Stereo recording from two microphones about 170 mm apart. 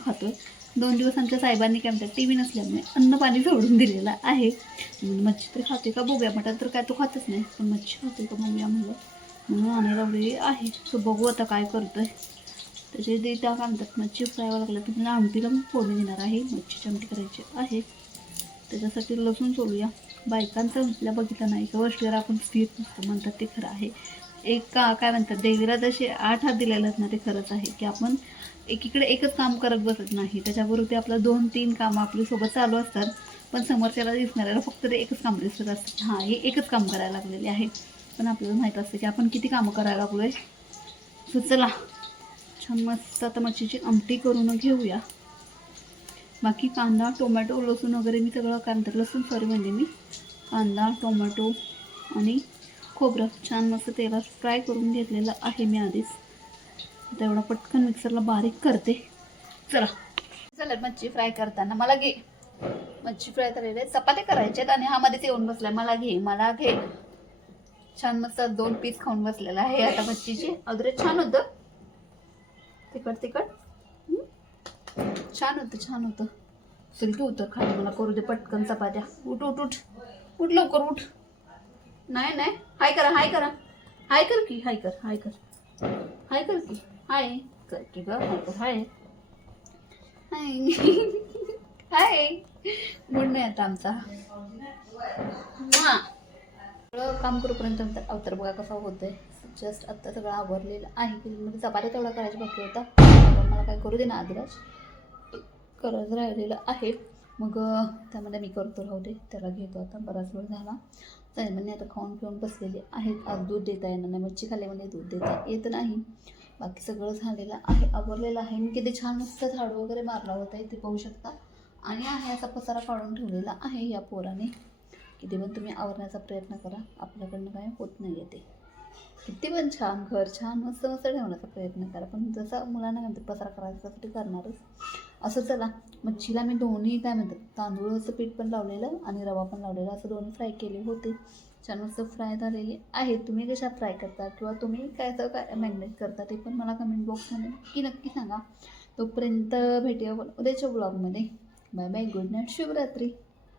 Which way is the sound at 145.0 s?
10° left (ahead or behind).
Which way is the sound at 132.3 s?
15° left (ahead or behind).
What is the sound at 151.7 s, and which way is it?
A woman's voice, 20° left (ahead or behind).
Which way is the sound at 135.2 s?
10° left (ahead or behind).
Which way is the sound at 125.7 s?
10° left (ahead or behind).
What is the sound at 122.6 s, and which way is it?
A woman's voice, 20° left (ahead or behind).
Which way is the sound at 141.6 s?
10° left (ahead or behind).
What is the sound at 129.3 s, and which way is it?
A woman's voice, 15° left (ahead or behind).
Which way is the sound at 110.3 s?
20° left (ahead or behind).